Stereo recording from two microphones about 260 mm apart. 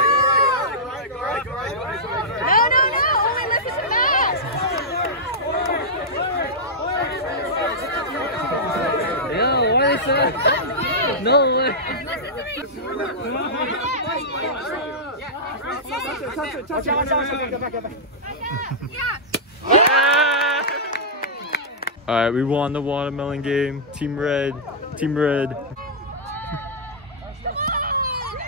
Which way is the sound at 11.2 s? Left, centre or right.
Left.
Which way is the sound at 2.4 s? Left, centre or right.
Left.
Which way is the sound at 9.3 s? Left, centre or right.
Left.